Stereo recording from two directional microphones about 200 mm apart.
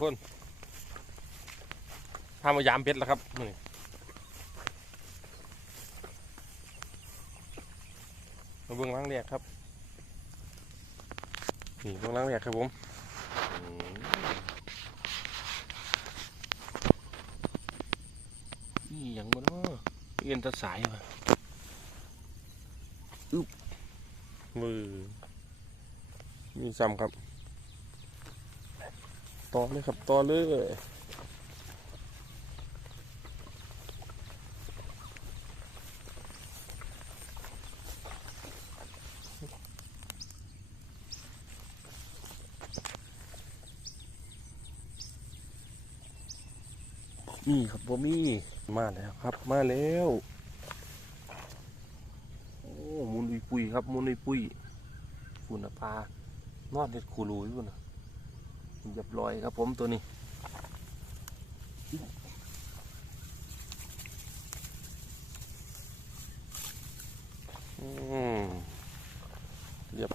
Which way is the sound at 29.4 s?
15° right (ahead or behind).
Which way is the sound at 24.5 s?
5° right (ahead or behind).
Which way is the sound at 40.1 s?
10° right (ahead or behind).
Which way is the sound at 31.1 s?
5° right (ahead or behind).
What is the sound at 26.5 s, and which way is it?
Speech, 20° right (ahead or behind).